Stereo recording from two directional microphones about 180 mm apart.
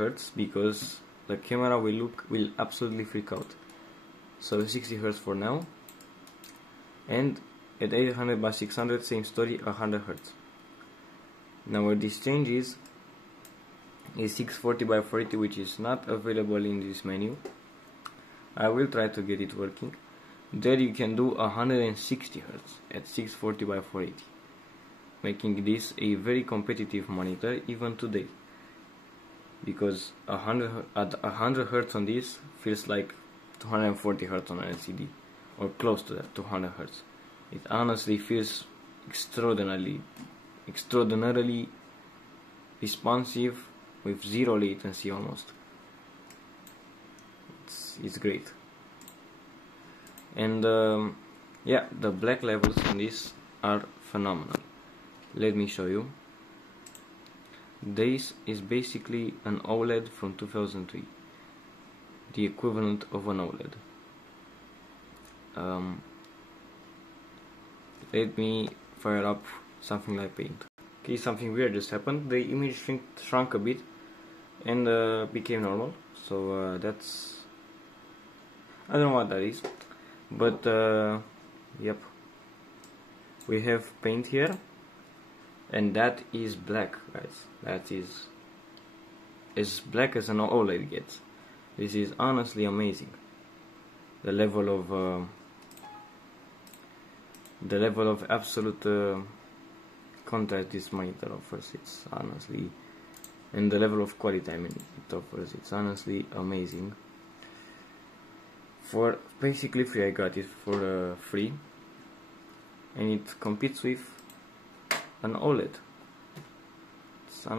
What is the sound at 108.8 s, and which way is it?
Speech, 20° left (ahead or behind).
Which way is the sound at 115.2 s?
10° left (ahead or behind).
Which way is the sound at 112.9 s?
15° left (ahead or behind).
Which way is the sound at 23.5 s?
10° left (ahead or behind).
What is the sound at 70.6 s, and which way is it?
Speech, 5° left (ahead or behind).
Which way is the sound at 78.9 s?
15° left (ahead or behind).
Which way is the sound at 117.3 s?
15° left (ahead or behind).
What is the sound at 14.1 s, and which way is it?
Speech, 10° left (ahead or behind).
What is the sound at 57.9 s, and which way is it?
Speech, 5° left (ahead or behind).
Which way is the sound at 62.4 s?
5° left (ahead or behind).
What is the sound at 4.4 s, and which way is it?
Speech, 20° left (ahead or behind).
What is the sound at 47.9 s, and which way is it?
Speech, 15° left (ahead or behind).